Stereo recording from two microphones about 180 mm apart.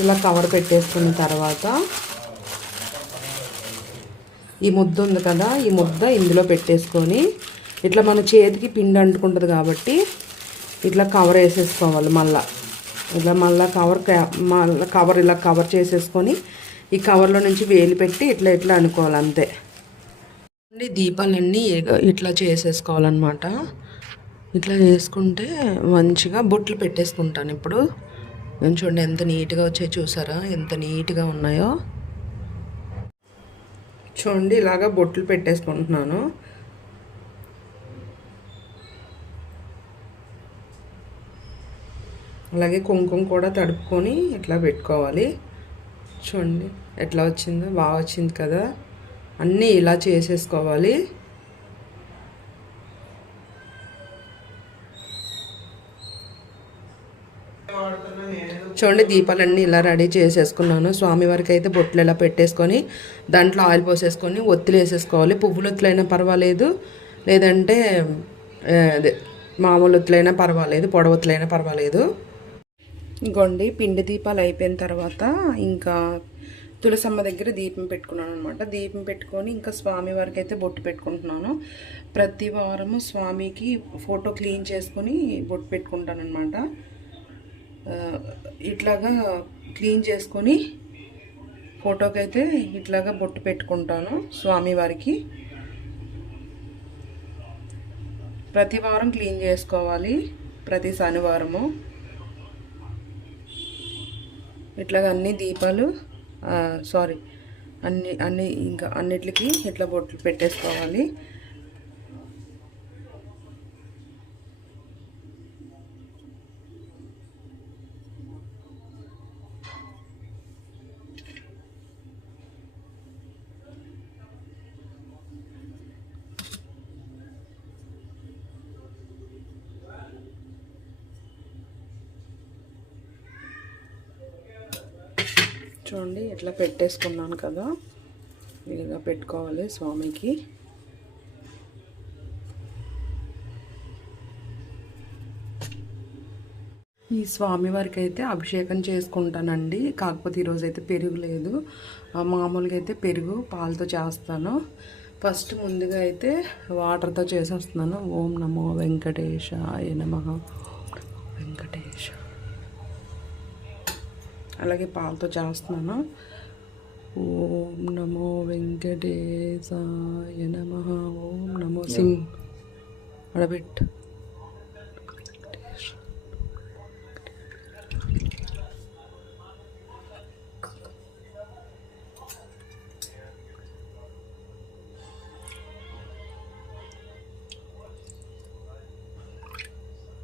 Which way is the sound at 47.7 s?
55° left (ahead or behind).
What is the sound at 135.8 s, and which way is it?
A woman's voice, 20° right (ahead or behind).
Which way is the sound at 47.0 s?
55° left (ahead or behind).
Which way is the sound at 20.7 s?
50° left (ahead or behind).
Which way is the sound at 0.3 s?
30° left (ahead or behind).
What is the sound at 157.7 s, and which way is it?
Speech, centre (ahead or behind).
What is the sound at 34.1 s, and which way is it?
Speech, 60° left (ahead or behind).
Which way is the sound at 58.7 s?
50° left (ahead or behind).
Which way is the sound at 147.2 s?
15° left (ahead or behind).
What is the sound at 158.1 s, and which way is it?
Speech, 10° right (ahead or behind).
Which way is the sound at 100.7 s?
65° right (ahead or behind).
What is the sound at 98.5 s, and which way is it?
Speech, 75° right (ahead or behind).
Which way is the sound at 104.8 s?
45° right (ahead or behind).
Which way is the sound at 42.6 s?
55° left (ahead or behind).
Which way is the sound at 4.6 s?
25° left (ahead or behind).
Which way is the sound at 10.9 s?
40° left (ahead or behind).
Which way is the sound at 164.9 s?
35° left (ahead or behind).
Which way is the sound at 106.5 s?
70° right (ahead or behind).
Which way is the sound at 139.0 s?
20° right (ahead or behind).